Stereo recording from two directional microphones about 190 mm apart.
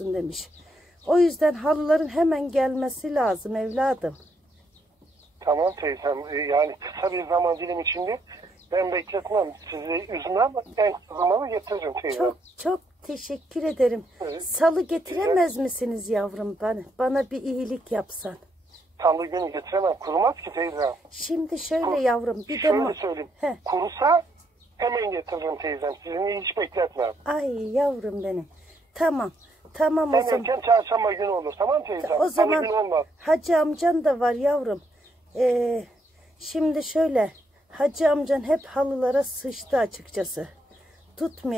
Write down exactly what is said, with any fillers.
demiş. O yüzden halıların hemen gelmesi lazım evladım. Tamam teyzem. Yani kısa bir zaman dilim içinde ben bekletmem. Sizi üzmem. En kısa zamanda getiririm teyzem. Çok çok teşekkür ederim. Evet. Salı getiremez evet. misiniz yavrum? Bana, bana bir iyilik yapsan. Salı günü getiremem. Kurumaz ki teyzem. Şimdi şöyle Kur, yavrum. Bir şöyle de söyleyeyim. Heh. Kurusa hemen getiririm teyzem. Sizi hiç bekletmem. Ay yavrum benim. Tamam. Tamam o zaman. Erken çarşamba günü olur. Tamam teyzem. O zaman Hacı amcan da var yavrum. Ee, şimdi şöyle. Hacı amcan hep halılara sıçtı açıkçası. Tutmuyor.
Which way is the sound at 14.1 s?
20° right (ahead or behind).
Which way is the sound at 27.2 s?
Centre (ahead or behind).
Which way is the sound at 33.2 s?
Centre (ahead or behind).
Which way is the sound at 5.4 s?
20° right (ahead or behind).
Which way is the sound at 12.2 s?
5° right (ahead or behind).